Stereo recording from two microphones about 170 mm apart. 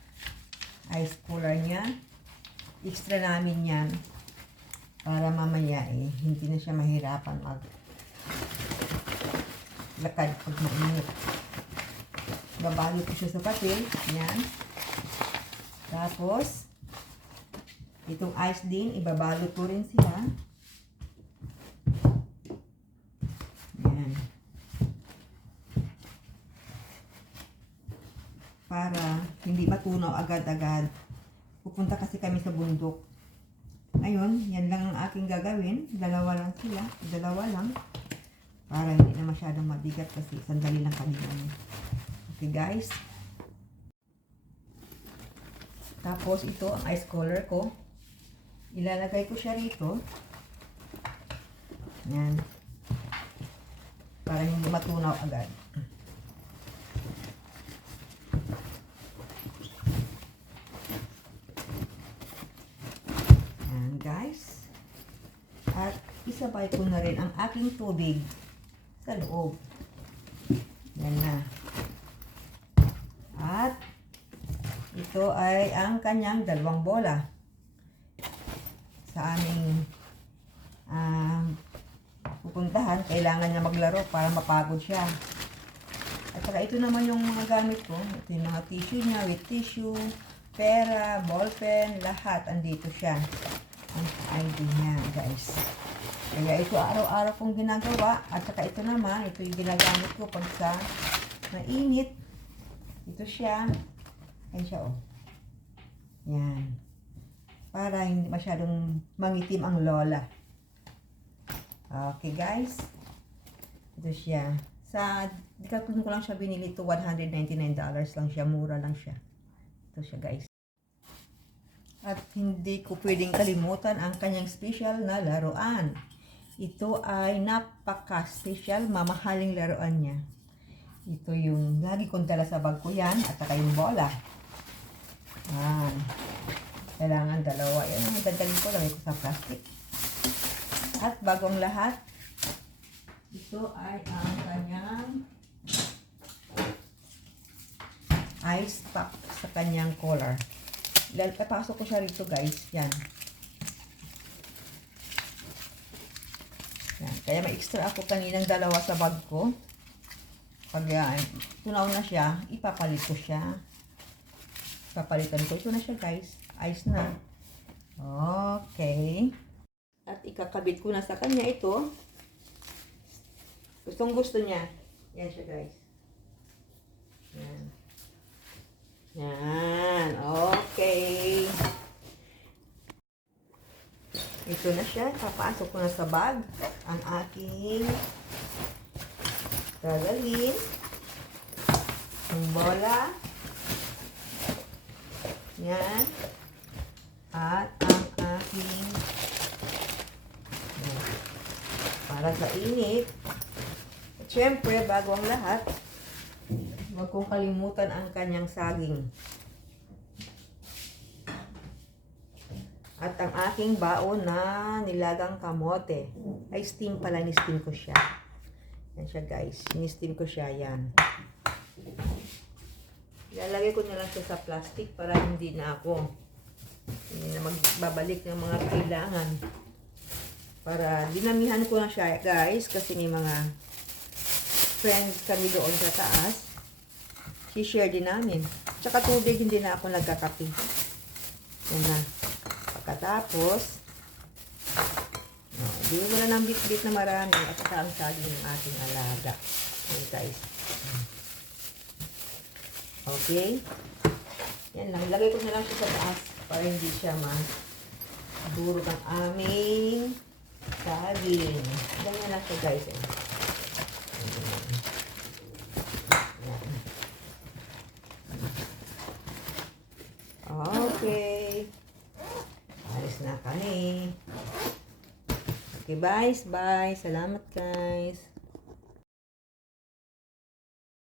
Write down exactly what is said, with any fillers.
ice cooler niya. Extra namin yan para mamaya eh, hindi na siya mahirapan mag lakad pag mainit. Babalot ko siya sa papel. Yan. Tapos, itong ice din, ibabalot ko rin sila. Yan. Para hindi matunaw agad-agad. Pupunta kasi kami sa bundok. Ngayon, yan lang ang aking gagawin. Dalawa lang sila. Dalawa lang. Para hindi na masyadong mabigat kasi sandali lang kami lang. Okay guys. Tapos ito ang ice cooler ko. Ilalagay ko siya rito. Yan. Para hindi matunaw agad. Yan guys. At isabay ko na rin ang aking tubig sa loob. Yan na. At ito ay ang kanyang dalawang bola sa aming uh, pupuntahan. Kailangan niya maglaro para mapagod siya. At saka ito naman yung mga gamit ko. Ito yung mga tissue niya, with tissue, pera, ballpen, lahat andito siya. Ang I D niya guys. Kaya ito araw-araw kong ginagawa. At saka ito naman, ito yung ginagamit ko pag sa mainit. Ito siya. Ayan siya oh. Yan. Para hindi masyadong mangitim ang lola. Okay guys. Ito siya. Sa, dikatulong ko lang siya binili ito. one hundred ninety-nine dollars lang siya. Mura lang siya. Ito siya guys. At hindi ko pwedeng kalimutan ang kanyang special na laruan. Ito ay napaka-special, mamahaling laruan niya. Ito yung lagi kong dala sa bag ko yan. At saka yung bola. Yan. Kailangan dalawa. Yan ang dadalhin ko. Lagay ko sa plastic. At bagong lahat, ito ay ang kanyang ice pack sa kanyang collar. Papasok ko siya rito guys. Yan. Yan. Kaya may extra ako kaninang dalawa sa bag ko. Pag yan, tunaw na siya, ipapalit ko siya. Papalitan ko. Ito na siya guys. Ice na. Okay. At ikakabit ko na sa kanya ito. Gustong gusto niya. Yan siya guys. Yan. Yan. Okay. Ito na siya. Papasok ko na sa bag ang aking gagalin. Ang bola. Yan. At ang aking yan. Para sa init. At syempre, bago ang lahat, huwag kong kalimutan ang kanyang saging. At ang aking baon na nilagang kamote. Ay, steam pala. Ni-steam ko siya. Yan siya guys. Ni-steam ko siya. Yan. Ilalagay ko na lang siya sa plastic para hindi na ako hindi na magbabalik ng mga kailangan. Para dinamihan ko na siya guys. Kasi may mga friends kami doon sa taas. Si-share din namin. Tsaka tubig, hindi na ako nagkakape. Yan na. Pagkatapos, oh, di wala nang bit-bit na marami. At saka ang saging ng ating alaga. Yan guys. Okay. Yan lang. Lagay ko na lang siya sa taas para hindi siya ma-durog ang aming saging. Ganyan lang siya guys. Eh. Okay. Alis na kami. Okay, bye. Bye. Salamat guys.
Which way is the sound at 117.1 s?
20° left (ahead or behind).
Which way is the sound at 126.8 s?
30° left (ahead or behind).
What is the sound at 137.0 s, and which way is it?
Speech, 25° left (ahead or behind).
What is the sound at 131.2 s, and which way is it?
Speech, 25° left (ahead or behind).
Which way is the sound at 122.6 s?
20° left (ahead or behind).